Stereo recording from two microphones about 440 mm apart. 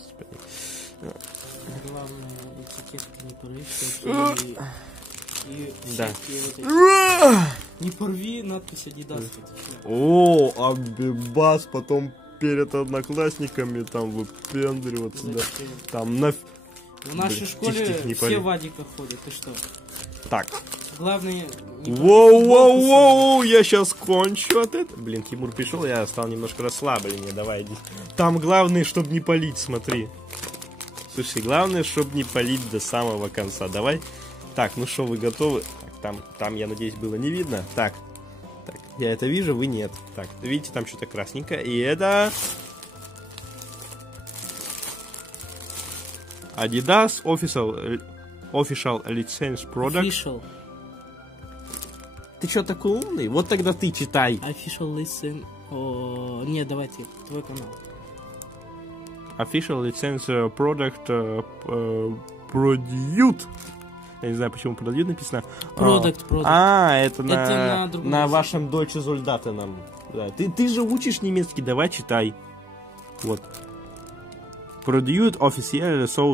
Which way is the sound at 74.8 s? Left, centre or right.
Centre.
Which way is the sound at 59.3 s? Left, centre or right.
Centre.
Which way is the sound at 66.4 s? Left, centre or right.
Centre.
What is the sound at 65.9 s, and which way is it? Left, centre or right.
A man's voice, centre.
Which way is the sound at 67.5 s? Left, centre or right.
Centre.